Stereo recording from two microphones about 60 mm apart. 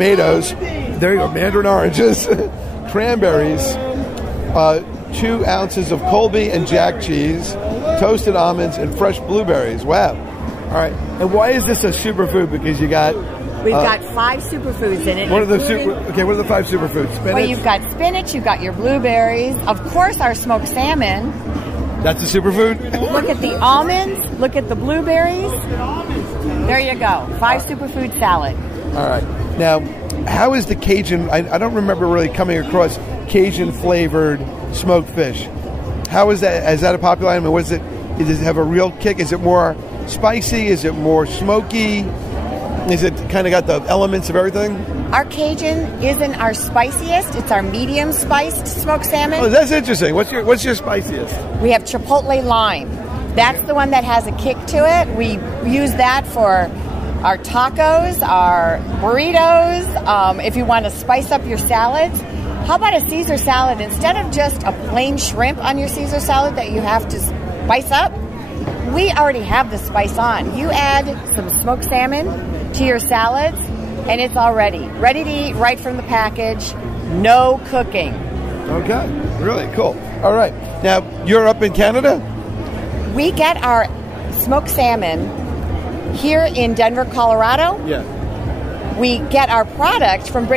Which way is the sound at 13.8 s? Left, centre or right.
Right.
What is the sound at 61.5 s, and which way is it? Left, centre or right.
A woman's voice, centre.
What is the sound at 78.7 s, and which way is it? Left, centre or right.
Speech, left.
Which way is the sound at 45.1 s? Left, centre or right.
Centre.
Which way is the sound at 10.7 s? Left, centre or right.
Left.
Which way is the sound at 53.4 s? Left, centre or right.
Centre.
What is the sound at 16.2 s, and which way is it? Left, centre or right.
A man's voice, left.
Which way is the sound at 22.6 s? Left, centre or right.
Centre.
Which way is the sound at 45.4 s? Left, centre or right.
Centre.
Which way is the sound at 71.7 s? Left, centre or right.
Right.